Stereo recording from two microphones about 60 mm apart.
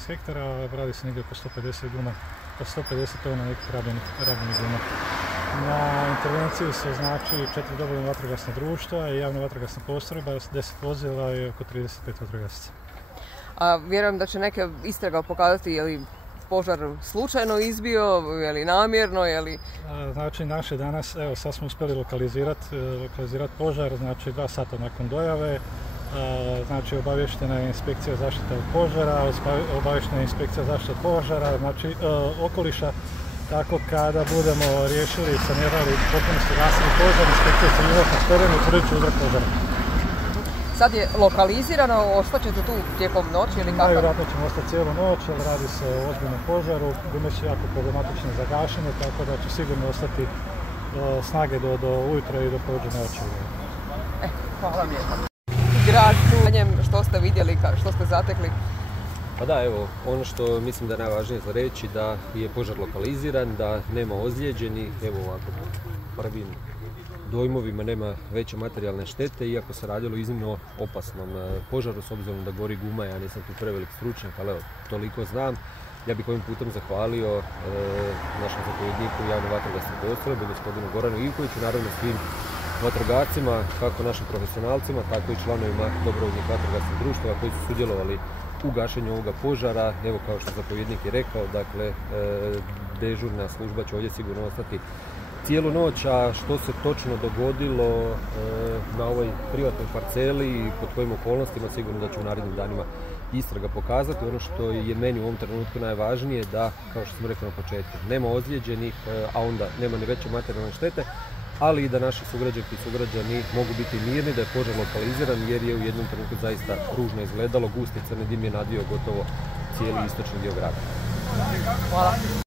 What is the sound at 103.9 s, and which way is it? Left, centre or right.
Speech, left.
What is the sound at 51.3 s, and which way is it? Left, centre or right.
Speech, left.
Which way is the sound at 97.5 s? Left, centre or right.
Left.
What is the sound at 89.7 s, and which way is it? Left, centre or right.
Speech, left.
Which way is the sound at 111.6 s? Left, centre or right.
Centre.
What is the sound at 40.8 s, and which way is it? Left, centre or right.
Speech, centre.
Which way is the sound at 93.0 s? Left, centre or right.
Left.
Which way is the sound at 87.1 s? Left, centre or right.
Left.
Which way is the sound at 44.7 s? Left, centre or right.
Left.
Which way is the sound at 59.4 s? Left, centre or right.
Centre.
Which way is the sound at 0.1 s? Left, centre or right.
Left.